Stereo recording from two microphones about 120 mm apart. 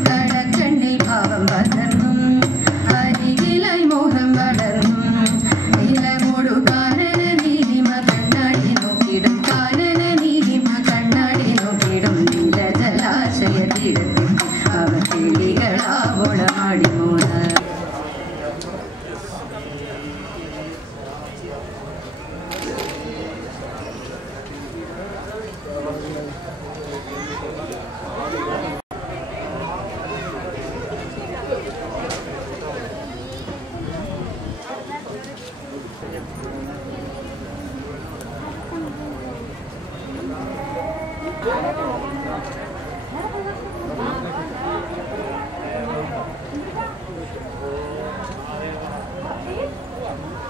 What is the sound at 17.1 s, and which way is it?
Music, 25° right (ahead or behind).